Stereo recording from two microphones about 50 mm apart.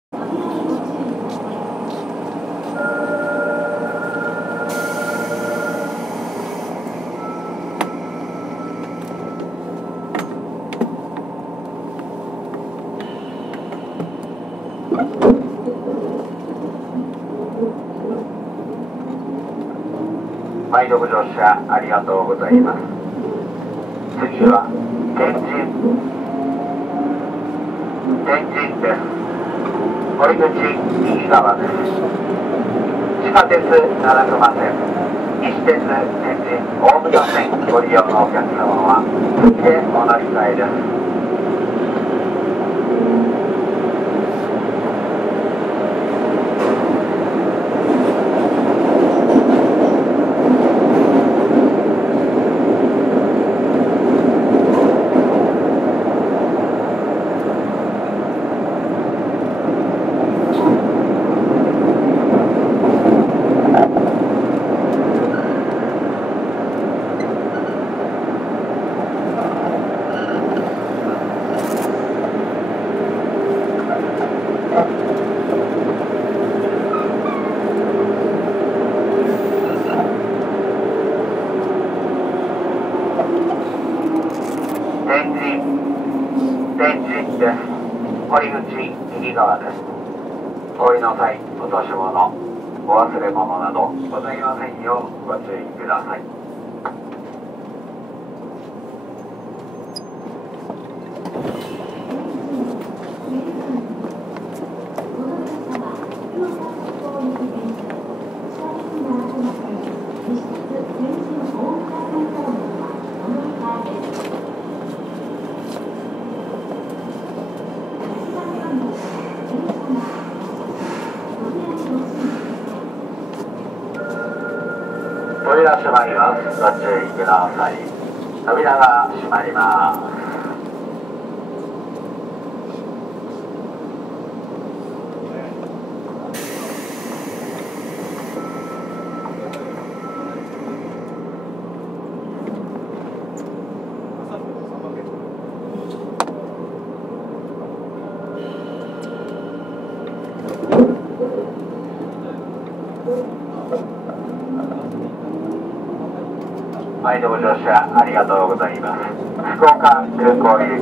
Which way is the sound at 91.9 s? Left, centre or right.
Centre.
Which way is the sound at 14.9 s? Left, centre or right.
Centre.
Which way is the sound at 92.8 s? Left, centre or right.
Centre.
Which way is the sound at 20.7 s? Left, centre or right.
Centre.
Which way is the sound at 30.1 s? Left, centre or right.
Centre.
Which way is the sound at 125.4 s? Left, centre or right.
Centre.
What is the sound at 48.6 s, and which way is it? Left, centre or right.
Train, centre.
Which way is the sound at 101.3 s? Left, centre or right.
Centre.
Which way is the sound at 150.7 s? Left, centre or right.
Centre.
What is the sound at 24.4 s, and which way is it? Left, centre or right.
Speech, centre.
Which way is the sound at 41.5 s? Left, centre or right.
Right.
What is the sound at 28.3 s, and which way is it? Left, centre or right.
Speech, centre.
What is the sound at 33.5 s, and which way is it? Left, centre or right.
A man's voice, centre.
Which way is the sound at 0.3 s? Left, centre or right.
Centre.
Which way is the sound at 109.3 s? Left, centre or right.
Centre.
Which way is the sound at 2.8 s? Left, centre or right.
Centre.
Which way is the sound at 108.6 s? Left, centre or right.
Centre.